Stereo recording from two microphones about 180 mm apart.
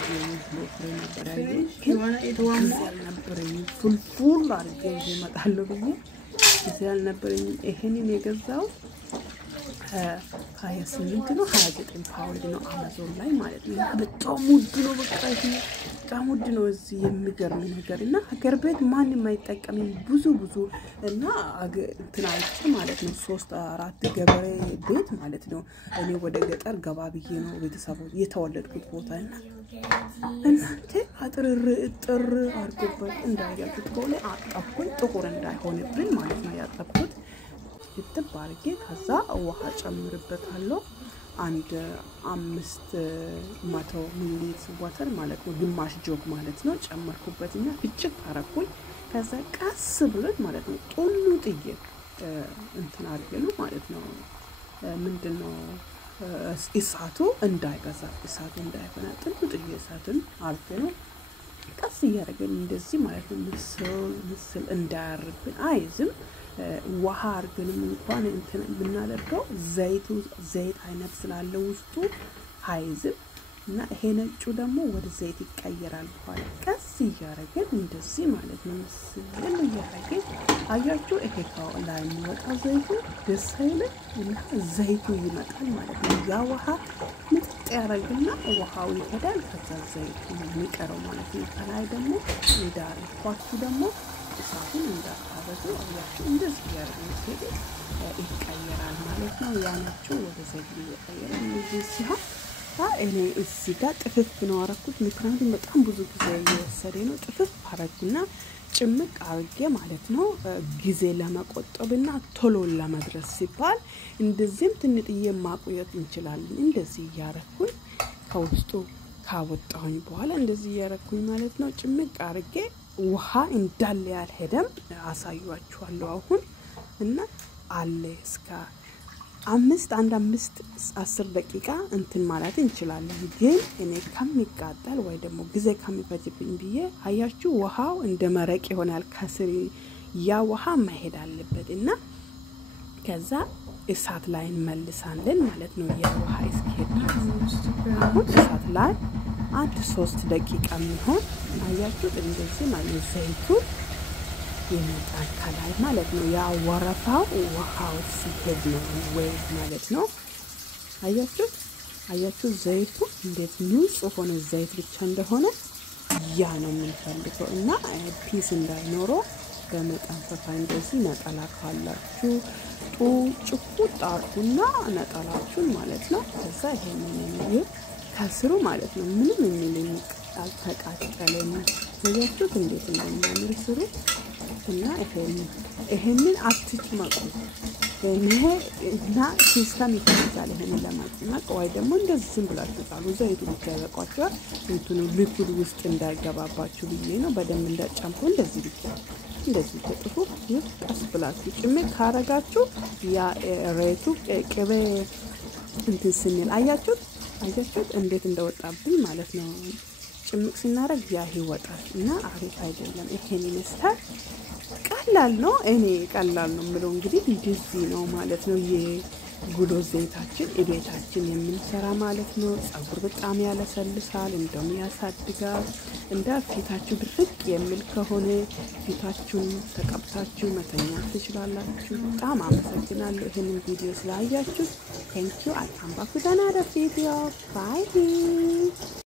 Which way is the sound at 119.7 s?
25° left (ahead or behind).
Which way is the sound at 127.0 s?
20° left (ahead or behind).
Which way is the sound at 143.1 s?
10° left (ahead or behind).